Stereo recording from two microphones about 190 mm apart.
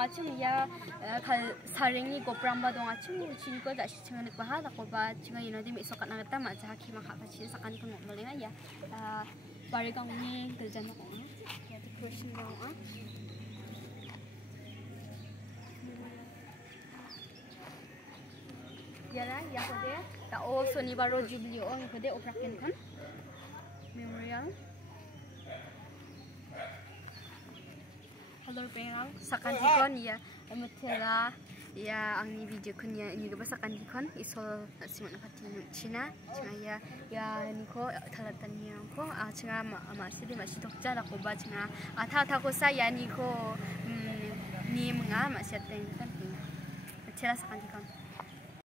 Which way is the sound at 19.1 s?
15° left (ahead or behind).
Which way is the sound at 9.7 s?
25° left (ahead or behind).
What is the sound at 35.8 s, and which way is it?
Speech, 5° left (ahead or behind).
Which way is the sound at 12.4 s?
20° left (ahead or behind).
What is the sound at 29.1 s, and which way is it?
Speech, 15° left (ahead or behind).